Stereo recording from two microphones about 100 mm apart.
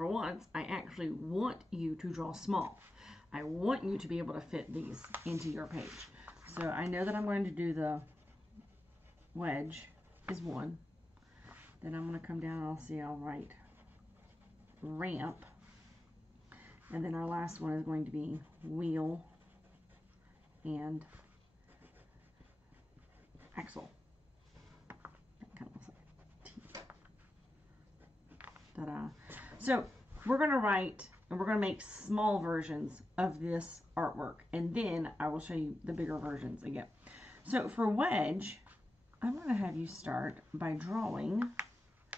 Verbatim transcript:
For once, I actually want you to draw small. I want you to be able to fit these into your page. So I know that I'm going to do the wedge is one. Then I'm going to come down and I'll see I'll write ramp. And then our last one is going to be wheel and axle. That kind of looks like a T. Ta-da. So we're going to write and we're going to make small versions of this artwork. And then I will show you the bigger versions again. So for wedge, I'm going to have you start by drawing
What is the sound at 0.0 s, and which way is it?
Speech, 5° right (ahead or behind).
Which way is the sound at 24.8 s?
20° right (ahead or behind).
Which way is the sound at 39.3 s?
25° right (ahead or behind).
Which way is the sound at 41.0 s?
5° right (ahead or behind).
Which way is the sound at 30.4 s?
10° right (ahead or behind).